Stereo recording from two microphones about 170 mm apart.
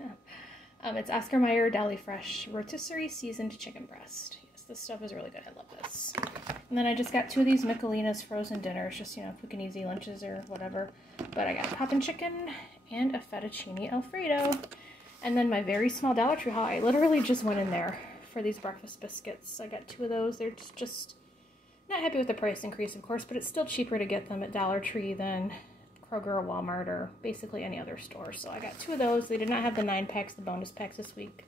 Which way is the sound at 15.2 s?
5° left (ahead or behind).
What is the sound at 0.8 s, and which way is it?
Speech, centre (ahead or behind).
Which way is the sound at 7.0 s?
Centre (ahead or behind).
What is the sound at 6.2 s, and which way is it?
Speech, 20° right (ahead or behind).